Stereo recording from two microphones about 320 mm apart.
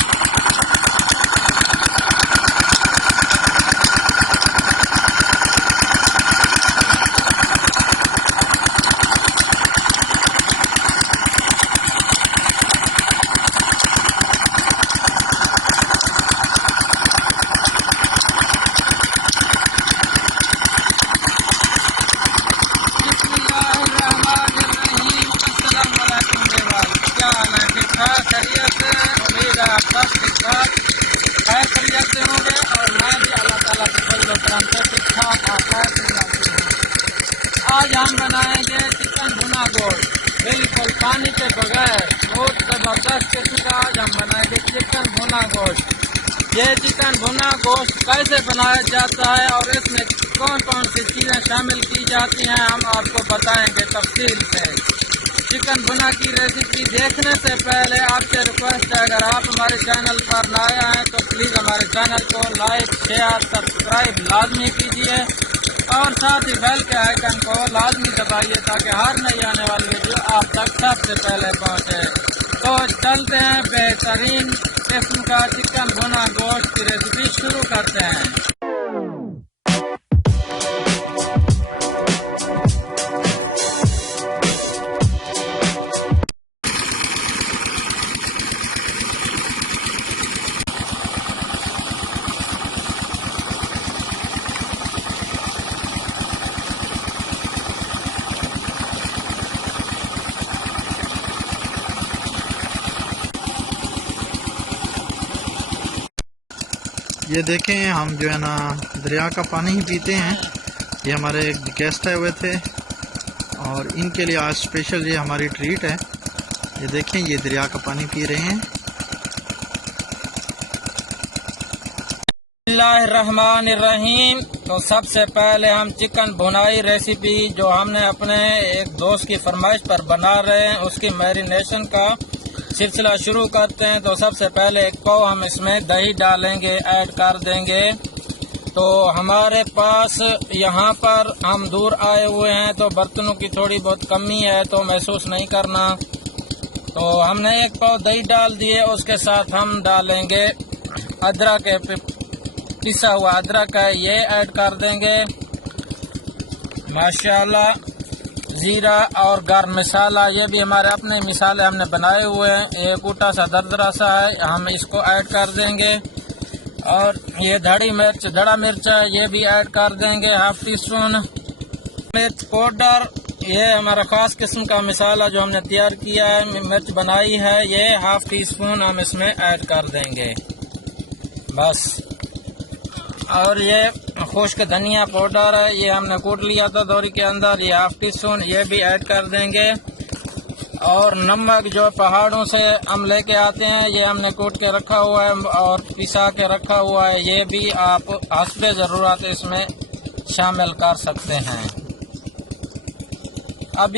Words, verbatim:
आज हम बनाएंगे चिकन भुना गोल, बिल्कुल पानी के बगैर। बहुत ज़बरदस्त किस्म का आज हम बनाएंगे चिकन भुना गोश्त। ये चिकन भुना गोश्त कैसे बनाया जाता है और इसमें कौन कौन सी चीज़ें शामिल की जाती हैं हम आपको बताएंगे तफसील से। चिकन भुना की रेसिपी देखने से पहले आपसे रिक्वेस्ट है, अगर आप हमारे चैनल पर नए आए तो प्लीज़ हमारे चैनल को लाइक शेयर सब्सक्राइब लाजमी कीजिए और साथ ही बेल के आइकन को लाजमी दबाइए ताकि हर नई आने वाली वीडियो आप तक सबसे पहले पहुंचे। तो चलते हैं बेहतरीन किस्म का चिकन भुना गोश्त की रेसिपी शुरू करते हैं। ये देखें, हम जो है ना दरिया का पानी ही पीते हैं। ये हमारे गेस्ट आए हुए थे और इनके लिए आज स्पेशल ये हमारी ट्रीट है। ये देखें, ये दरिया का पानी पी रहे हैं। बिस्मिल्लाहिर्रहमानिर्रहीम। तो सबसे पहले हम चिकन भुनाई रेसिपी जो हमने अपने एक दोस्त की फरमाइश पर बना रहे हैं उसकी मैरिनेशन का सिलसिला शुरू करते हैं। तो सबसे पहले एक पाव हम इसमें दही डालेंगे, ऐड कर देंगे। तो हमारे पास यहाँ पर हम दूर आए हुए हैं तो बर्तनों की थोड़ी बहुत कमी है, तो महसूस नहीं करना। तो हमने एक पाव दही डाल दिए, उसके साथ हम डालेंगे अदरक है, पिसा हुआ अदरक है, ये ऐड कर देंगे माशाल्लाह। जीरा और गर्म मसाला, ये भी हमारे अपने मिसाले हमने बनाए हुए हैं। ये कूटा सा दरदरा सा है, हम इसको ऐड कर देंगे। और ये धड़ी मिर्च, धड़ा मिर्च है, ये भी ऐड कर देंगे हाफ टी स्पून। मिर्च पाउडर, ये हमारा खास किस्म का मसाला जो हमने तैयार किया है, मिर्च बनाई है, ये हाफ टी स्पून हम इसमें ऐड कर देंगे बस। और ये खुश्क धनिया पाउडर है, ये हमने कूट लिया था दौरी के अंदर, ये हाफ टी स्पून, ये भी ऐड कर देंगे। और नमक जो पहाड़ों से हम लेके आते हैं, ये हमने कूट के रखा हुआ है और पिसा के रखा हुआ है, ये भी आप हस्बे ज़रूरत इसमें शामिल कर सकते हैं। अब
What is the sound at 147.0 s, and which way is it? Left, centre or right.
Speech, centre.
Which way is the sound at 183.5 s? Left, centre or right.
Left.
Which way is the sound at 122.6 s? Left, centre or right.
Left.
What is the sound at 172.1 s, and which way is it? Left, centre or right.
Speech, centre.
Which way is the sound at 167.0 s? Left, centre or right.
Centre.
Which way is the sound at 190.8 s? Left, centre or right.
Left.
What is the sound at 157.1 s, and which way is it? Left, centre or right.
Speech, left.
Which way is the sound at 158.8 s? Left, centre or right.
Centre.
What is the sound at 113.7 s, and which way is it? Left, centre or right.
Speech, centre.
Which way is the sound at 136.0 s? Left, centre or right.
Centre.